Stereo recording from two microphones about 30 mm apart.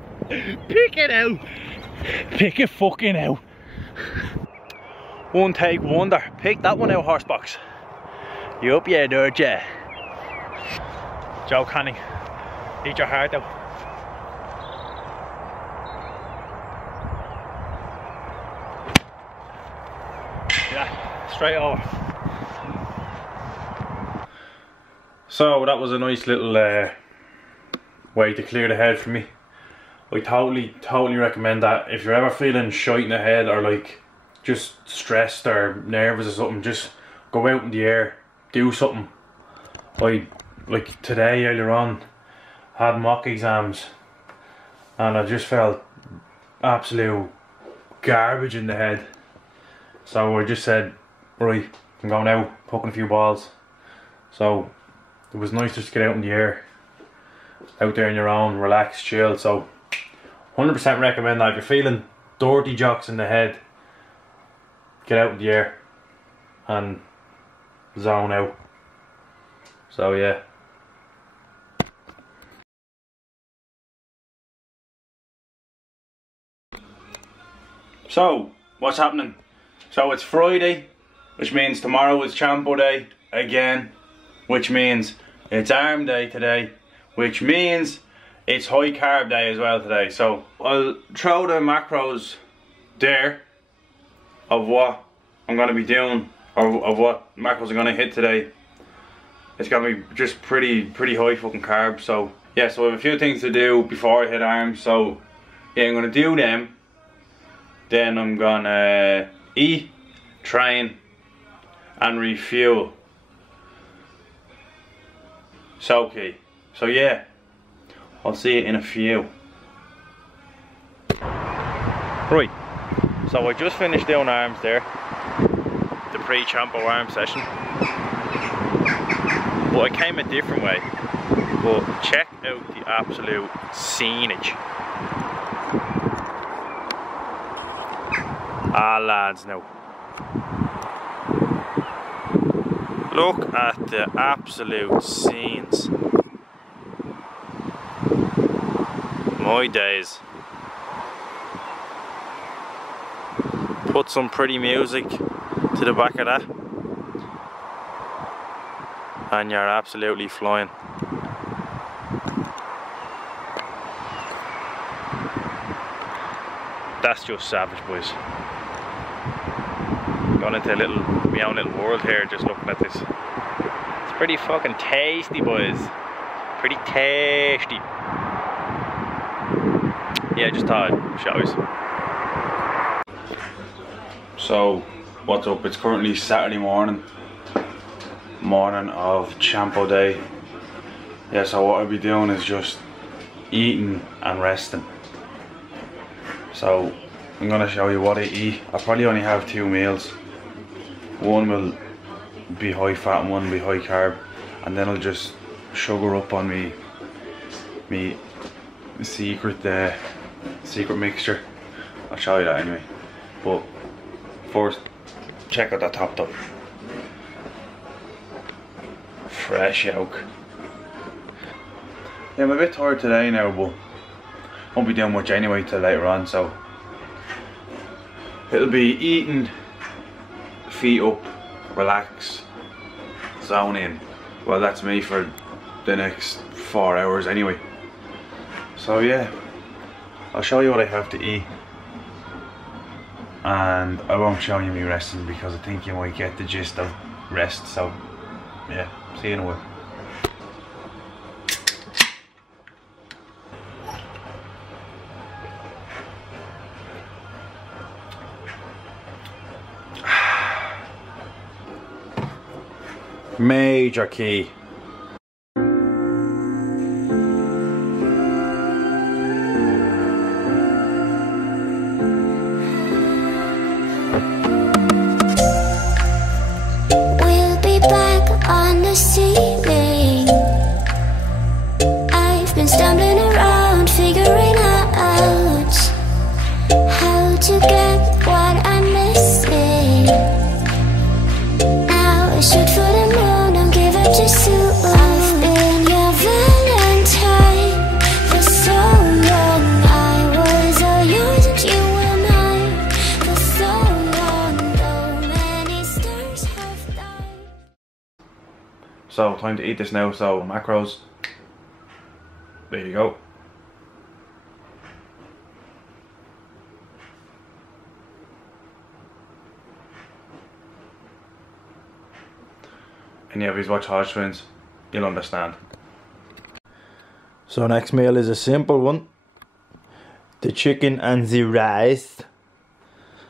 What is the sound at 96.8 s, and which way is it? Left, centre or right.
Speech, centre.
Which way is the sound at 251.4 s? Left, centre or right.
Centre.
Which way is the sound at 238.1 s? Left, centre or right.
Centre.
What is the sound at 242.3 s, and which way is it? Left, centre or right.
Music, centre.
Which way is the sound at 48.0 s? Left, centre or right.
Centre.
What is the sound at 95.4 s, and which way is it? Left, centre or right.
Speech, centre.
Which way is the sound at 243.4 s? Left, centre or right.
Centre.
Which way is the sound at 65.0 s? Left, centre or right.
Centre.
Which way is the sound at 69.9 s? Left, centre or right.
Centre.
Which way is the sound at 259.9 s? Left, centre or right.
Centre.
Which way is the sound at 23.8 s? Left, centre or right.
Right.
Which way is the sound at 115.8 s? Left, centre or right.
Centre.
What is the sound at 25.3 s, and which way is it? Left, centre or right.
Speech, centre.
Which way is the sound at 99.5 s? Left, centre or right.
Centre.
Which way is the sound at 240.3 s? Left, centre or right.
Centre.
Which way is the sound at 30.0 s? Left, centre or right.
Centre.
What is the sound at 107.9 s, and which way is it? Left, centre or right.
Speech, centre.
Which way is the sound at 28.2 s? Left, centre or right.
Centre.